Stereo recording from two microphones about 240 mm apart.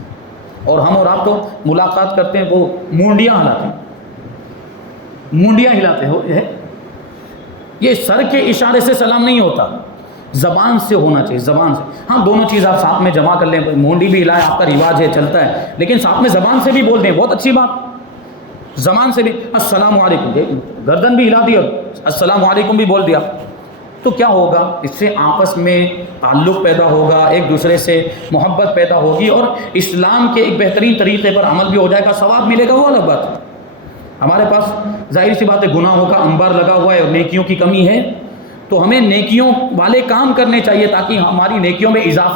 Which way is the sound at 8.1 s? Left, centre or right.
Left.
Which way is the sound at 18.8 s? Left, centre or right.
Left.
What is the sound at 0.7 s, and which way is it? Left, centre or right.
A man's voice, left.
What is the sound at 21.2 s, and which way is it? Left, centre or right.
A man's voice, left.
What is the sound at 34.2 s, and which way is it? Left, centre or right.
A man's voice, left.